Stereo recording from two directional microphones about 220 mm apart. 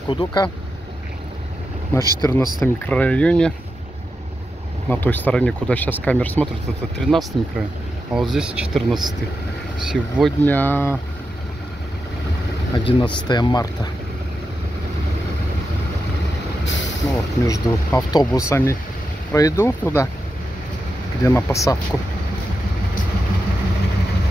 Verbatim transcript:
Кудука на четырнадцатом микрорайоне. На той стороне, куда сейчас камера смотрит, это тринадцатый микрорайон, а вот здесь четырнадцатый. Сегодня одиннадцатое марта. Ну вот, между автобусами пройду туда, где на посадку.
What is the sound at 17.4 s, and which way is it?
Speech, 15° left (ahead or behind).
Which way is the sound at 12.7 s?
20° left (ahead or behind).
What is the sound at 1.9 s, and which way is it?
Speech, 10° left (ahead or behind).